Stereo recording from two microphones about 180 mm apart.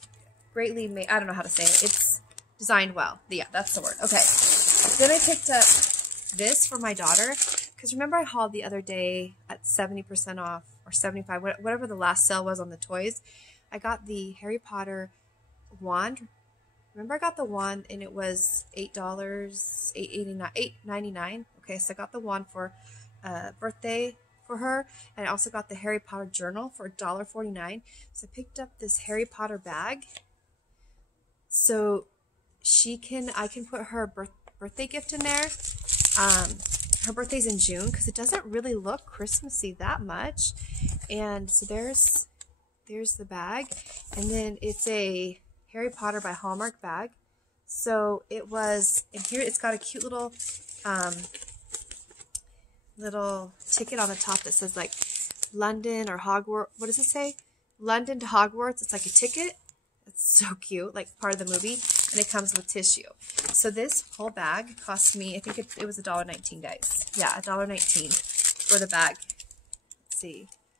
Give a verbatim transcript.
greatly made, I don't know how to say it. It's designed well. Yeah, that's the word. Okay. Then I picked up this for my daughter. Because remember I hauled the other day at seventy percent off or seventy-five, whatever the last sale was on the toys. I got the Harry Potter wand. Remember I got the wand and it was eight dollars, eight eighty-nine, eight ninety-nine. Okay, so I got the wand for uh, birthday for her. And I also got the Harry Potter journal for a dollar forty-nine. So I picked up this Harry Potter bag. So she can, I can put her birth, birthday gift in there. Um, her birthday's in June because it doesn't really look Christmassy that much. And so there's, there's the bag. And then it's a Harry Potter by Hallmark bag. So it was, and here it's got a cute little, um, little ticket on the top that says like London or Hogwarts. What does it say? London to Hogwarts. It's like a ticket. It's so cute, like part of the movie, and it comes with tissue. So this whole bag cost me, I think it, it was a dollar nineteen, guys. Yeah, a dollar nineteen for the bag. Let's see.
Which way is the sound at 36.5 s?
20° right (ahead or behind).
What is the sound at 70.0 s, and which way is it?
Tick-tock, centre (ahead or behind).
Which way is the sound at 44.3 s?
5° left (ahead or behind).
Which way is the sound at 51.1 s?
10° right (ahead or behind).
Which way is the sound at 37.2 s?
Centre (ahead or behind).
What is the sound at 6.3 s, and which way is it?
A woman's voice, 5° right (ahead or behind).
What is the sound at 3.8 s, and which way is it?
Speech, 15° left (ahead or behind).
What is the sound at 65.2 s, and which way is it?
Speech, 5° right (ahead or behind).